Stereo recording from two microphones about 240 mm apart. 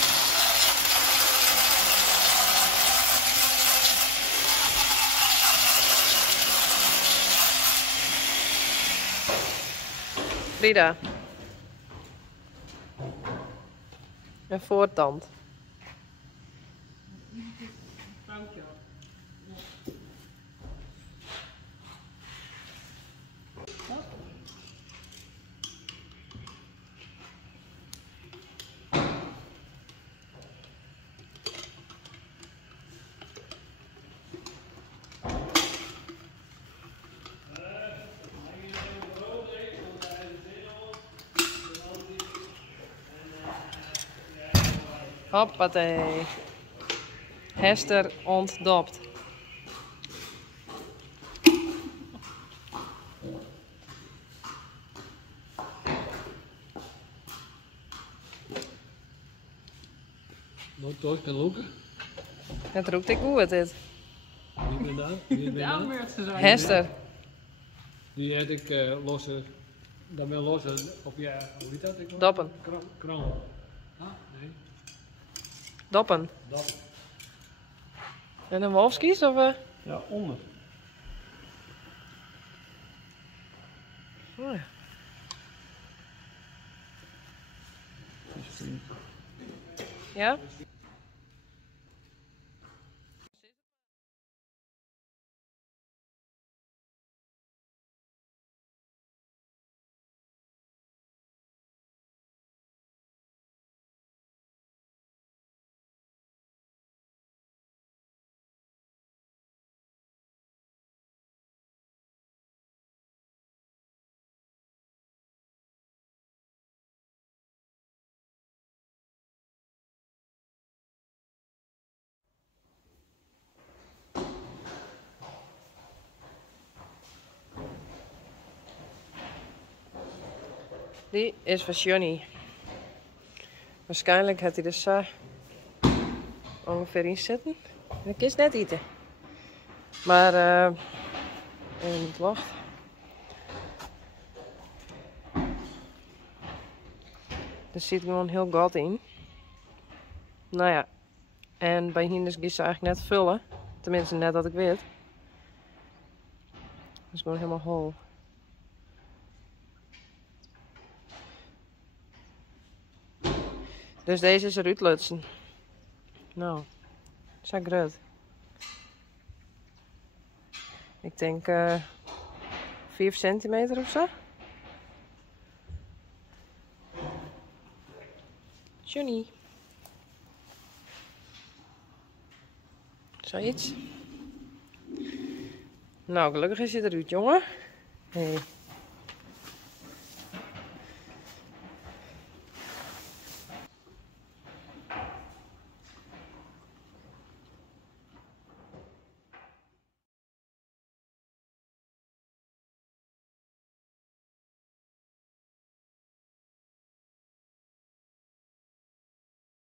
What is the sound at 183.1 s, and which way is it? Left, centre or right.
Speech, centre.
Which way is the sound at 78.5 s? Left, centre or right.
Right.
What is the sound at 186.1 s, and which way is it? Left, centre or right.
Speech, centre.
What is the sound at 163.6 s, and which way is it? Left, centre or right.
Speech, centre.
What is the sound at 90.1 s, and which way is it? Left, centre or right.
Speech, centre.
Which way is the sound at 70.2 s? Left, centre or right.
Left.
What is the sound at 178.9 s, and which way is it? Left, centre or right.
A woman's voice, centre.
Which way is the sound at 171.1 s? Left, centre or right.
Centre.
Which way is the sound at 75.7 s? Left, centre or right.
Centre.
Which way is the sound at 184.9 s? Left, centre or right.
Centre.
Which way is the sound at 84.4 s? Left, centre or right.
Centre.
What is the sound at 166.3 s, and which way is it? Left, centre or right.
Speech, centre.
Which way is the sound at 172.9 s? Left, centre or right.
Centre.